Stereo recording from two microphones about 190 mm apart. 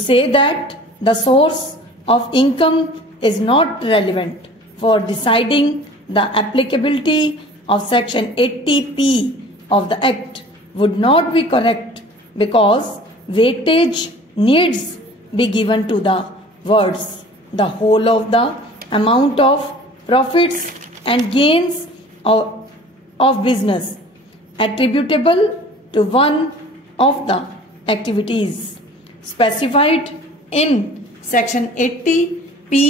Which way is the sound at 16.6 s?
25° left (ahead or behind).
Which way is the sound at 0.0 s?
30° left (ahead or behind).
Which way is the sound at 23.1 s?
25° left (ahead or behind).